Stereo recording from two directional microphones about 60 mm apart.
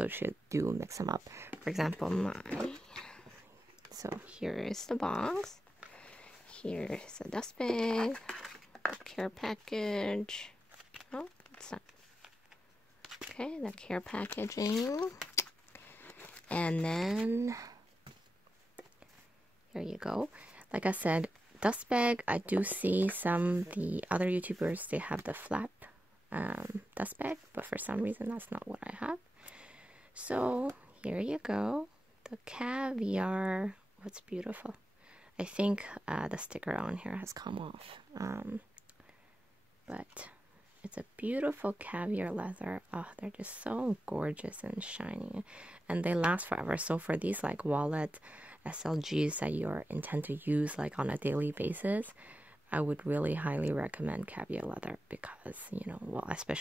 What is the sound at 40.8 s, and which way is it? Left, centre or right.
Speech, right.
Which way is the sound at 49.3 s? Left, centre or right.
Right.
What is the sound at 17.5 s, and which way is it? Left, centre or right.
Speech, right.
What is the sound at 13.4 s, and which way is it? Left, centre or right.
Speech, centre.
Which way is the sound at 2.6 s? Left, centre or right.
Centre.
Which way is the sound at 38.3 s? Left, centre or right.
Right.